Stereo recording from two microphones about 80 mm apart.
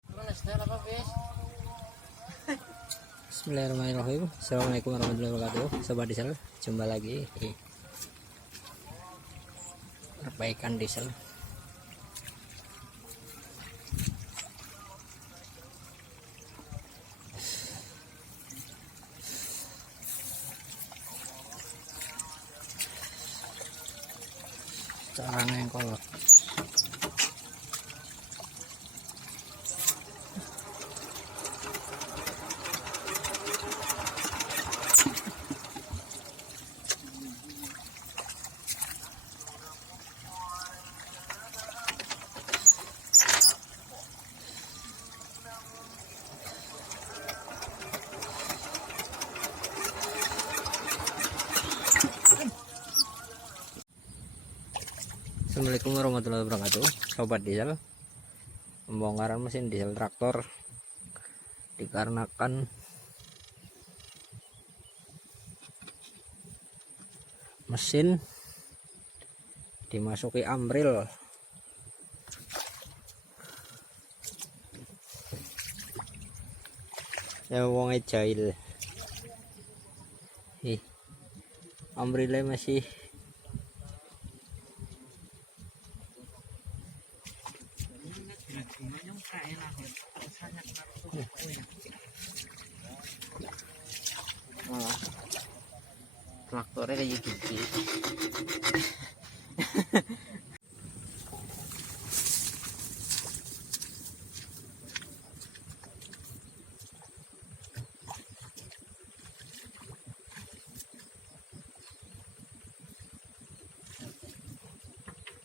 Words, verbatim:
Bismillahirrahmanirrahim. Assalamualaikum warahmatullahi wabarakatuh. Sobat diesel, jumpa lagi di perbaikan diesel. Cara ngengkol. Assalamualaikum warahmatullahi wabarakatuh. Sobat diesel, pembongkaran mesin diesel traktor dikarenakan mesin dimasuki amril ya wonge jahil. Ih, amrilnya masih malah traktornya kayak gini.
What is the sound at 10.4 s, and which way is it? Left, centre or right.
Speech, centre.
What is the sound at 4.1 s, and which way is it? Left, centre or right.
Speech, centre.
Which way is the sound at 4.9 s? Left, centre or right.
Centre.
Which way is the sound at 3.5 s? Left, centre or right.
Centre.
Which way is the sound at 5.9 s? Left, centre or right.
Centre.